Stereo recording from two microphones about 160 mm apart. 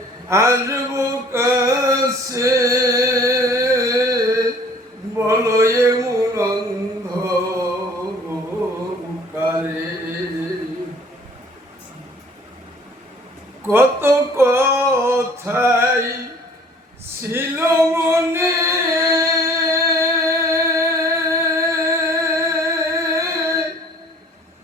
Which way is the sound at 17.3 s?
15° right (ahead or behind).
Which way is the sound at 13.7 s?
15° right (ahead or behind).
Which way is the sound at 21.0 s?
15° right (ahead or behind).